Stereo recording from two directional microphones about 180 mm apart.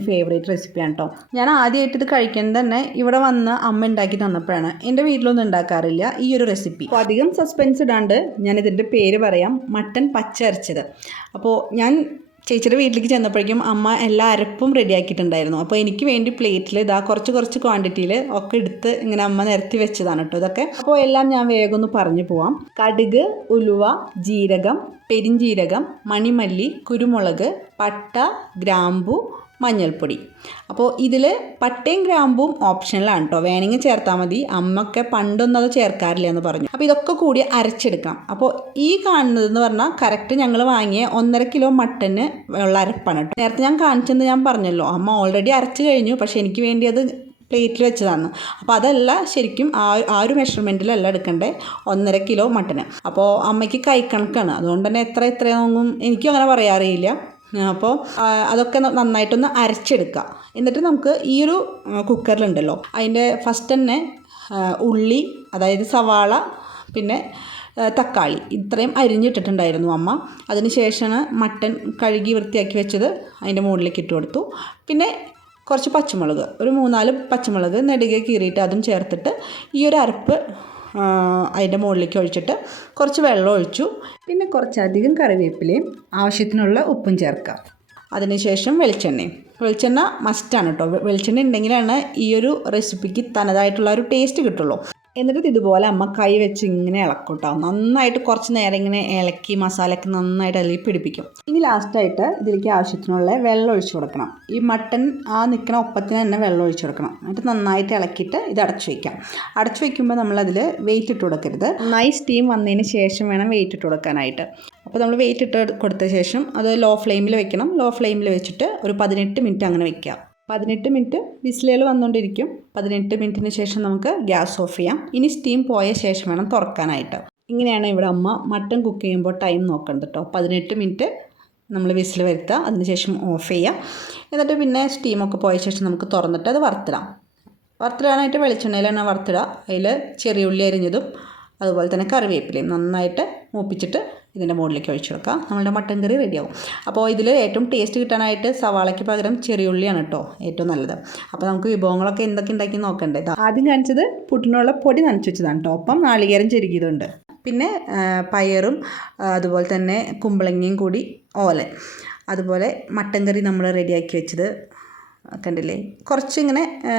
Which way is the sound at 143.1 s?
25° right (ahead or behind).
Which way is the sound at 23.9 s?
35° right (ahead or behind).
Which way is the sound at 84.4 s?
55° right (ahead or behind).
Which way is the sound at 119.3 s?
35° right (ahead or behind).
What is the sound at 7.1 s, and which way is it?
A woman's voice, 50° right (ahead or behind).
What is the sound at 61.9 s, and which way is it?
A woman's voice, 40° right (ahead or behind).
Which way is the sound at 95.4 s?
35° right (ahead or behind).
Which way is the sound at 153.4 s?
45° right (ahead or behind).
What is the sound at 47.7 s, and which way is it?
A woman's voice, 30° right (ahead or behind).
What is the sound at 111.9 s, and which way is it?
A woman's voice, 40° right (ahead or behind).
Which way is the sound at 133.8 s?
25° right (ahead or behind).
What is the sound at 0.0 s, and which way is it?
A woman's voice, 25° right (ahead or behind).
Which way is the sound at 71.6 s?
30° right (ahead or behind).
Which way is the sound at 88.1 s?
25° right (ahead or behind).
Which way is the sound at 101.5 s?
25° right (ahead or behind).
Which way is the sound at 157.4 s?
25° right (ahead or behind).